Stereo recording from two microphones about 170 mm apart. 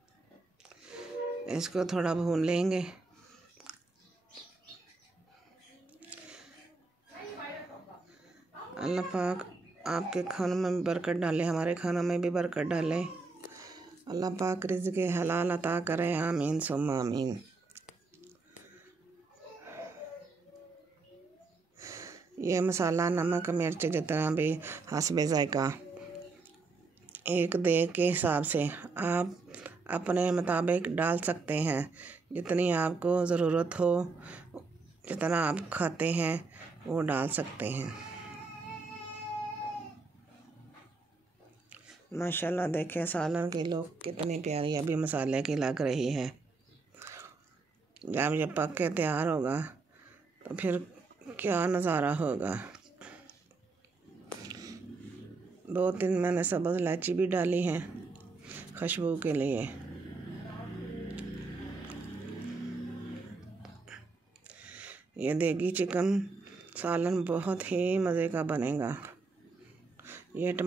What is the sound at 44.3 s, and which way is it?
Speech, 40° right (ahead or behind).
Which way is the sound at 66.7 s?
10° right (ahead or behind).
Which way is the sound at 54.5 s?
20° right (ahead or behind).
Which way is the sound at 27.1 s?
10° right (ahead or behind).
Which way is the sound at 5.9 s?
10° right (ahead or behind).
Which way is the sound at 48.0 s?
10° right (ahead or behind).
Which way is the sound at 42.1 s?
15° left (ahead or behind).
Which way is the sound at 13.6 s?
25° right (ahead or behind).